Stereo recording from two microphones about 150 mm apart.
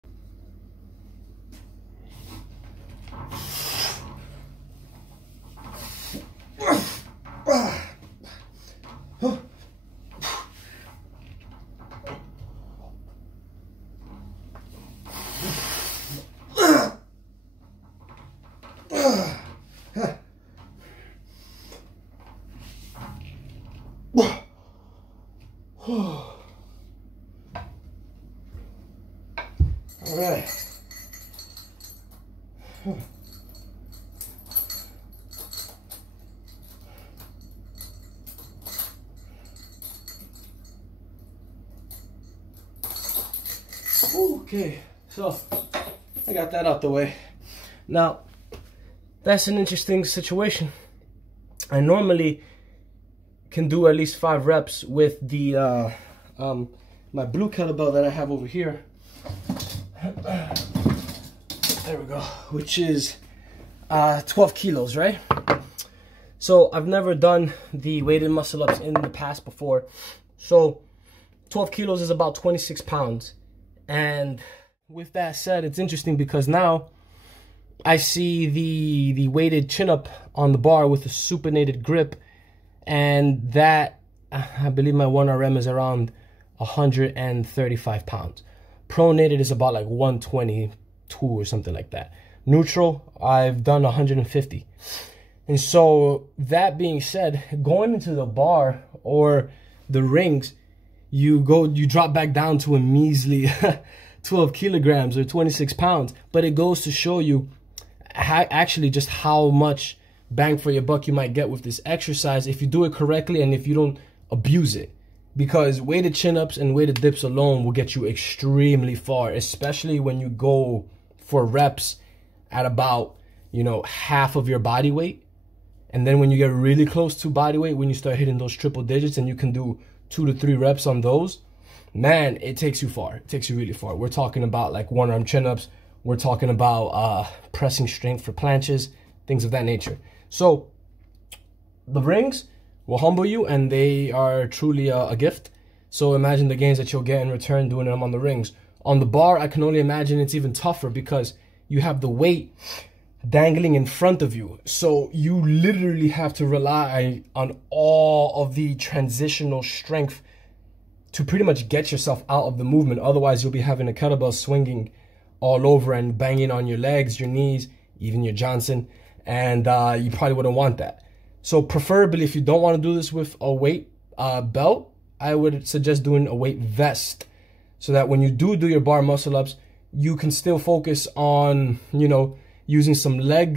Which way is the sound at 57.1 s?
10° right (ahead or behind).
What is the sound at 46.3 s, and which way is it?
Speech, centre (ahead or behind).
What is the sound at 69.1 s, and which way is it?
Speech, 15° right (ahead or behind).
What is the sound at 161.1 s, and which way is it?
Speech, 5° right (ahead or behind).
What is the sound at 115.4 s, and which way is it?
Speech, 5° right (ahead or behind).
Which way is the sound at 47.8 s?
15° right (ahead or behind).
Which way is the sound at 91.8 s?
10° right (ahead or behind).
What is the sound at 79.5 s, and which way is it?
Speech, 10° right (ahead or behind).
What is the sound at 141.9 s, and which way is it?
Speech, 5° right (ahead or behind).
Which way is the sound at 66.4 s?
15° right (ahead or behind).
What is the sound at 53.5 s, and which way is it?
Speech, 10° right (ahead or behind).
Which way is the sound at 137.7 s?
5° right (ahead or behind).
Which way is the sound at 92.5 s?
5° right (ahead or behind).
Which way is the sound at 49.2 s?
10° right (ahead or behind).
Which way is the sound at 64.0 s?
20° right (ahead or behind).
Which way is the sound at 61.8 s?
Centre (ahead or behind).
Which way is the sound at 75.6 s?
10° right (ahead or behind).